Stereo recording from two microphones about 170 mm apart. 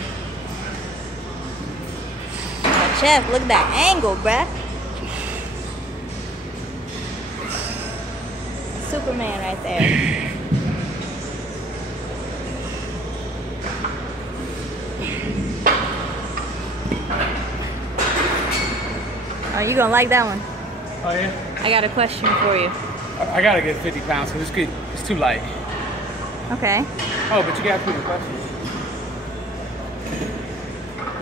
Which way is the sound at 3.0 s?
Centre (ahead or behind).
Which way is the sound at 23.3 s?
Centre (ahead or behind).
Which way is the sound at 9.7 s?
5° right (ahead or behind).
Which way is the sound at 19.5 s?
15° right (ahead or behind).